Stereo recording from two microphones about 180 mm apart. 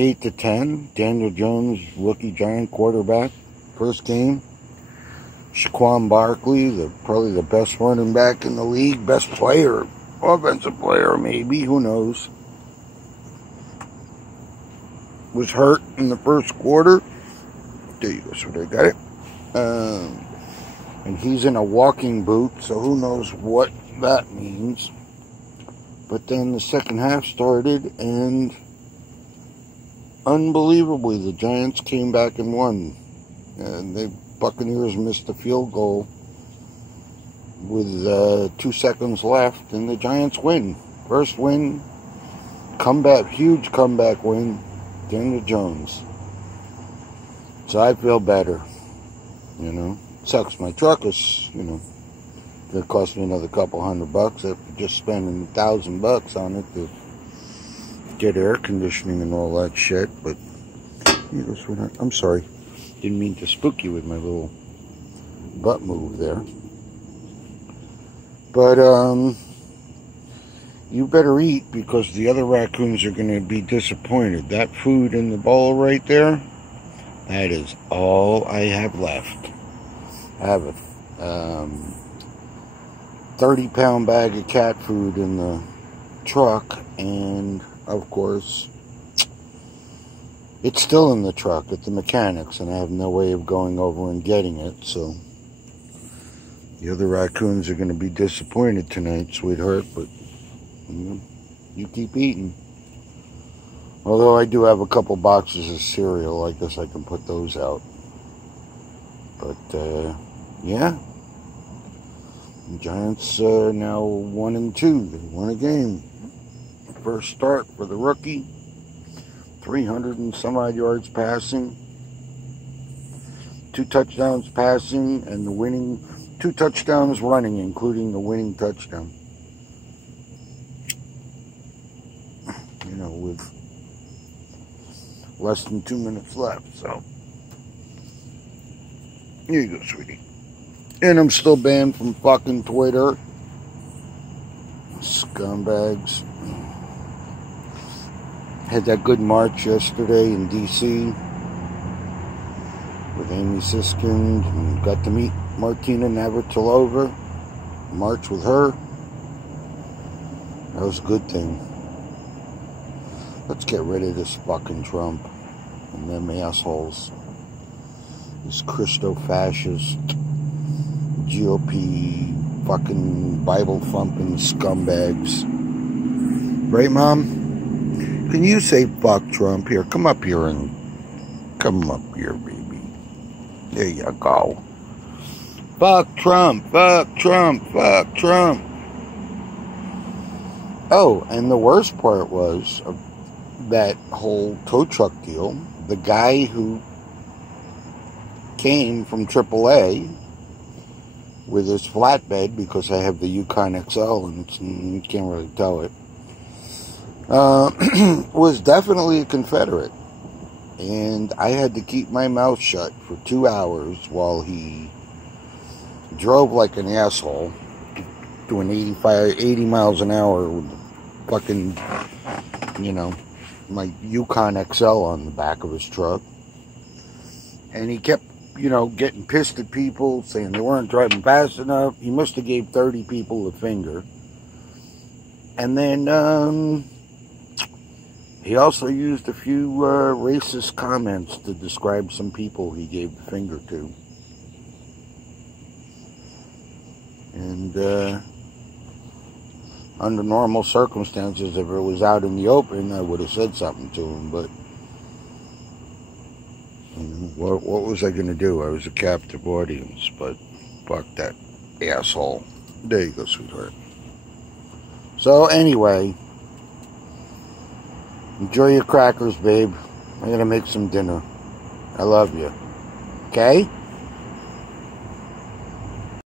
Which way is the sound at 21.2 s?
55° left (ahead or behind).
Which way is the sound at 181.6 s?
15° right (ahead or behind).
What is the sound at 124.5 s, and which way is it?
Speech, 5° right (ahead or behind).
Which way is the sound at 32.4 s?
5° left (ahead or behind).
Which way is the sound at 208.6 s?
15° right (ahead or behind).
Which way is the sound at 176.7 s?
15° right (ahead or behind).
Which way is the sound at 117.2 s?
10° right (ahead or behind).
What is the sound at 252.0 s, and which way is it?
Speech, 10° right (ahead or behind).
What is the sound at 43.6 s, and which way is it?
Speech, 15° right (ahead or behind).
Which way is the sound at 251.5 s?
10° left (ahead or behind).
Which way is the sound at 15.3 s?
10° right (ahead or behind).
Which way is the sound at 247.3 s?
20° right (ahead or behind).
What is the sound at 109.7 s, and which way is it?
Speech, 15° right (ahead or behind).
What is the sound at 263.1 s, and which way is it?
Speech, 10° right (ahead or behind).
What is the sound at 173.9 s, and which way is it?
Speech, 20° left (ahead or behind).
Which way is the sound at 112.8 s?
15° right (ahead or behind).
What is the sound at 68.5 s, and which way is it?
Speech, 15° right (ahead or behind).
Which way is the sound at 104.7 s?
15° left (ahead or behind).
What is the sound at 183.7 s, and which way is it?
Speech, 10° right (ahead or behind).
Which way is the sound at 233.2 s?
15° left (ahead or behind).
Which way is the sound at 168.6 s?
20° right (ahead or behind).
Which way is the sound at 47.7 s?
15° right (ahead or behind).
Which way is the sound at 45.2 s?
15° right (ahead or behind).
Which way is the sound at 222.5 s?
Centre (ahead or behind).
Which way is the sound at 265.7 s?
55° left (ahead or behind).